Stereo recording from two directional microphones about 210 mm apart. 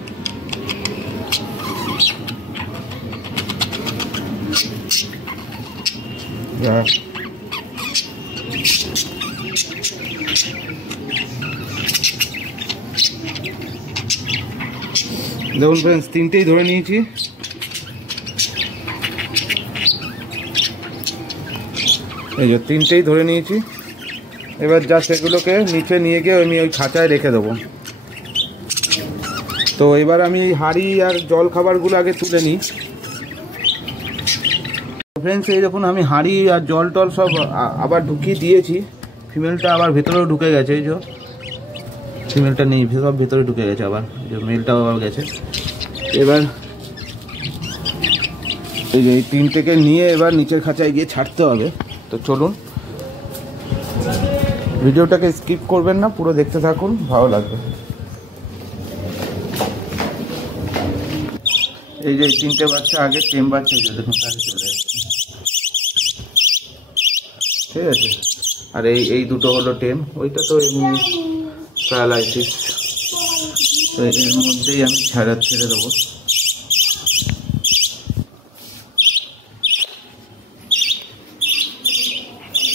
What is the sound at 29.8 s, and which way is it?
Speech, 20° right (ahead or behind).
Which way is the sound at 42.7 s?
20° right (ahead or behind).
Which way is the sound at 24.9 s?
10° right (ahead or behind).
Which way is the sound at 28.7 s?
10° right (ahead or behind).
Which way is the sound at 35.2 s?
10° right (ahead or behind).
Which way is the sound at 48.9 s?
20° right (ahead or behind).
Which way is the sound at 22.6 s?
20° right (ahead or behind).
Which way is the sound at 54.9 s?
15° right (ahead or behind).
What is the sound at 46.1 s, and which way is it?
Speech, 10° right (ahead or behind).